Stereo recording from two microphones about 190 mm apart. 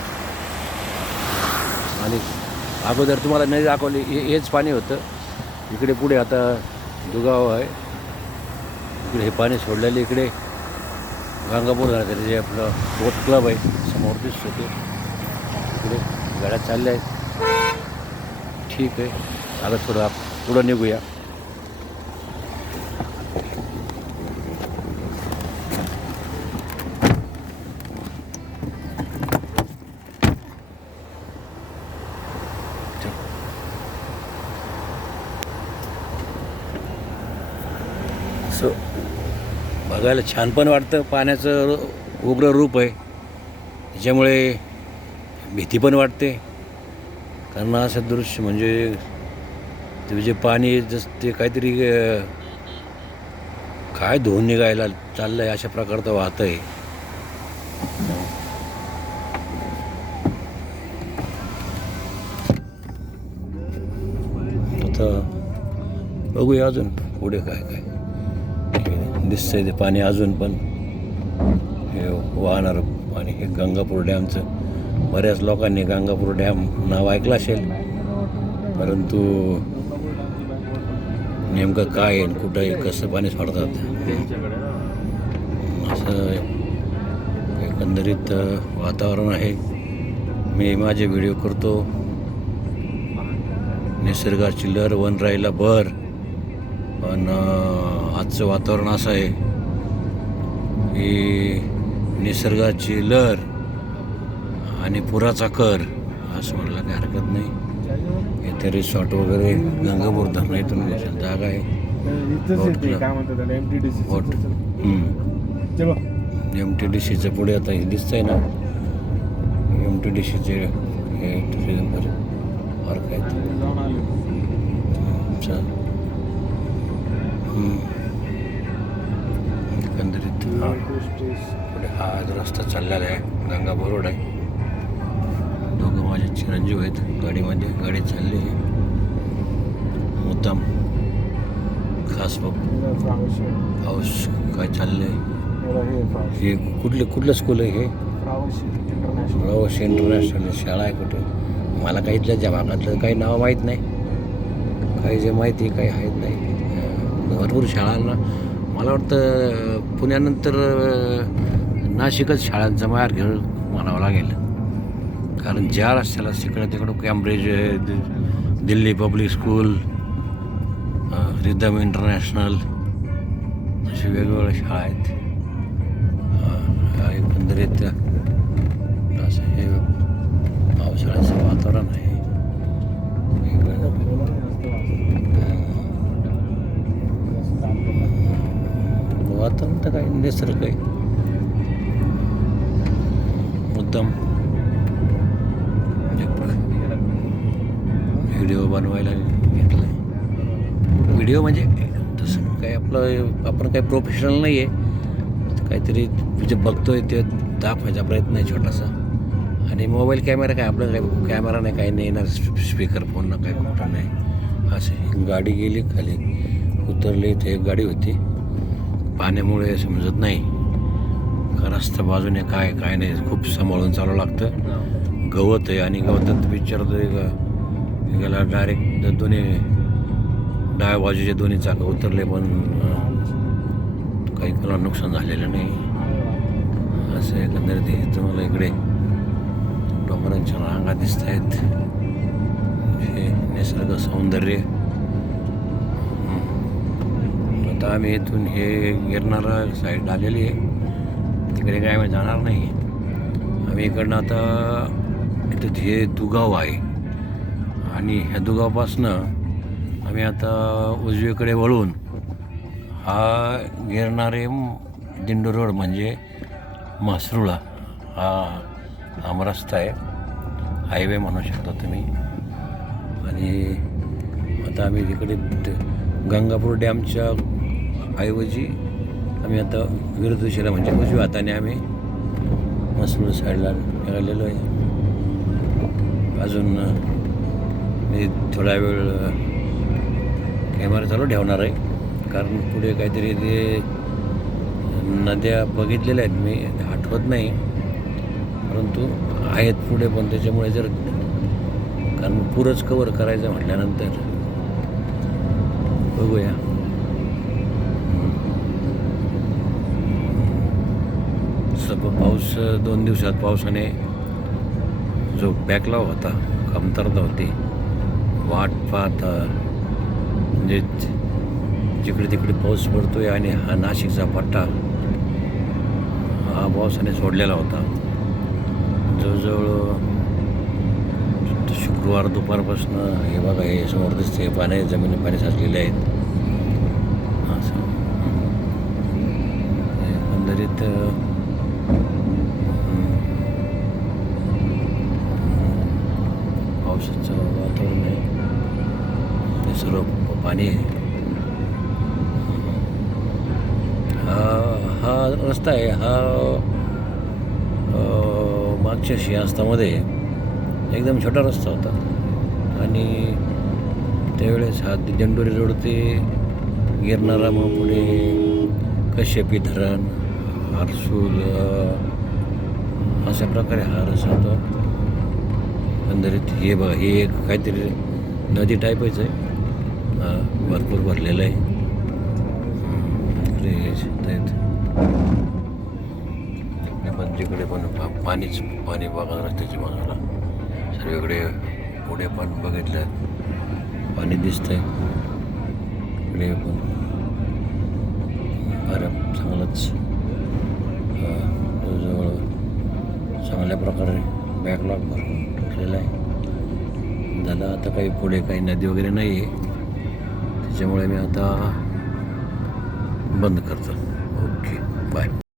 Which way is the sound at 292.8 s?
Centre (ahead or behind).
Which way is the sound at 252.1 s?
5° left (ahead or behind).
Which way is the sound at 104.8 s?
Centre (ahead or behind).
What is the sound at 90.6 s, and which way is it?
A man's voice, 5° left (ahead or behind).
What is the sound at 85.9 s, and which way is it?
Speech, centre (ahead or behind).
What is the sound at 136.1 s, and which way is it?
Speech, centre (ahead or behind).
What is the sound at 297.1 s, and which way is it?
Speech, 5° right (ahead or behind).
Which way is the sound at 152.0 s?
Centre (ahead or behind).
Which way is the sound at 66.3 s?
5° left (ahead or behind).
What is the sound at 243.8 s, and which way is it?
Speech, centre (ahead or behind).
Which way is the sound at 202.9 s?
Centre (ahead or behind).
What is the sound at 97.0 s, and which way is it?
Speech, centre (ahead or behind).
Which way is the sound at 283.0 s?
Centre (ahead or behind).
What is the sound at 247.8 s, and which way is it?
Speech, 5° left (ahead or behind).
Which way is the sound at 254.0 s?
Centre (ahead or behind).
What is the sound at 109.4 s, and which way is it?
A man's voice, 15° left (ahead or behind).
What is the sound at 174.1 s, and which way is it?
Speech, centre (ahead or behind).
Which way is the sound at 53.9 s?
5° left (ahead or behind).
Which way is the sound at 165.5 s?
5° right (ahead or behind).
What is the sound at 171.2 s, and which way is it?
Speech, centre (ahead or behind).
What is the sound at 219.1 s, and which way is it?
Speech, centre (ahead or behind).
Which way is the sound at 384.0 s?
5° right (ahead or behind).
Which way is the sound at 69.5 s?
10° left (ahead or behind).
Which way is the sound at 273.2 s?
Centre (ahead or behind).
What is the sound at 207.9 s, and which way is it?
Speech, centre (ahead or behind).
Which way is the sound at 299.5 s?
5° right (ahead or behind).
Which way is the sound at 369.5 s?
5° right (ahead or behind).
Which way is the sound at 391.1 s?
5° left (ahead or behind).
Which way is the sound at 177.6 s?
Centre (ahead or behind).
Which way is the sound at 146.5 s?
5° left (ahead or behind).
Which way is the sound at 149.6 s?
5° left (ahead or behind).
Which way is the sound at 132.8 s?
10° left (ahead or behind).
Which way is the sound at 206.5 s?
Centre (ahead or behind).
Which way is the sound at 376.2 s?
Centre (ahead or behind).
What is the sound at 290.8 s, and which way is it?
Speech, 5° right (ahead or behind).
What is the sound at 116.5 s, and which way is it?
Speech, 5° left (ahead or behind).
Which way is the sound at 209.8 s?
Centre (ahead or behind).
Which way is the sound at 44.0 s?
5° left (ahead or behind).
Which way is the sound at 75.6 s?
10° left (ahead or behind).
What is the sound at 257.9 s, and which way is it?
Speech, centre (ahead or behind).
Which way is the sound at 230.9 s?
Centre (ahead or behind).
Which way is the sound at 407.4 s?
Centre (ahead or behind).